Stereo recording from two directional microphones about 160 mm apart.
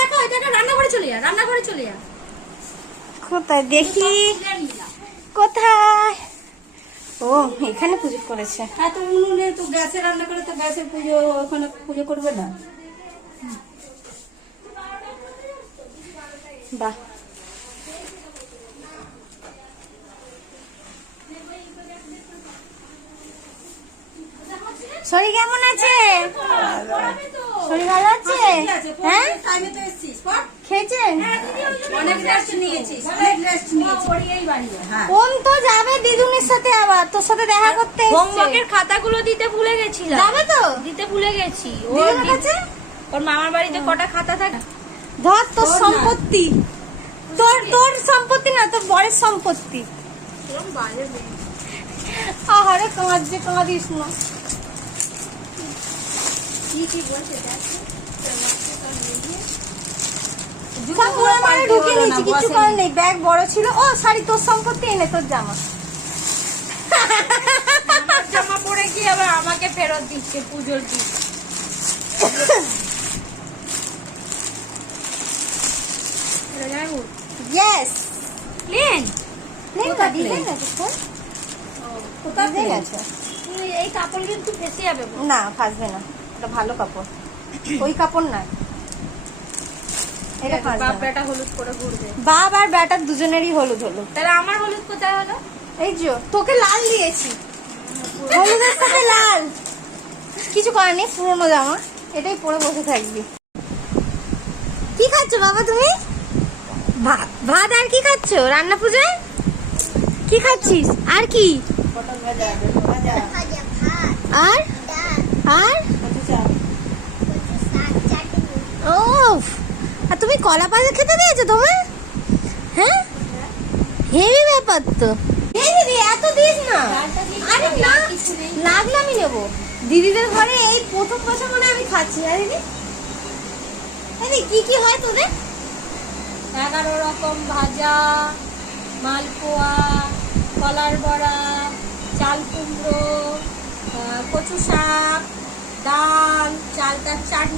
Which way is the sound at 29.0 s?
10° right (ahead or behind).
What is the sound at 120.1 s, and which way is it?
Speech, 20° right (ahead or behind).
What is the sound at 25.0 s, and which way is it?
Speech, 20° right (ahead or behind).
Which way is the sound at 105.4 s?
20° right (ahead or behind).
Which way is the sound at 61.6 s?
Centre (ahead or behind).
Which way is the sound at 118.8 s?
20° right (ahead or behind).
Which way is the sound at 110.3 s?
10° right (ahead or behind).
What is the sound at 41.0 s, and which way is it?
A woman's voice, centre (ahead or behind).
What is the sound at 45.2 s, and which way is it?
Speech, centre (ahead or behind).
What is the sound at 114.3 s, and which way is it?
Speech, 20° right (ahead or behind).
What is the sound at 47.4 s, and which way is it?
A woman's voice, 15° right (ahead or behind).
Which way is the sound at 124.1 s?
25° right (ahead or behind).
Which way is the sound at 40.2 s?
10° right (ahead or behind).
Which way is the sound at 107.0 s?
10° right (ahead or behind).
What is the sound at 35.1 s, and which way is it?
A woman's voice, 15° right (ahead or behind).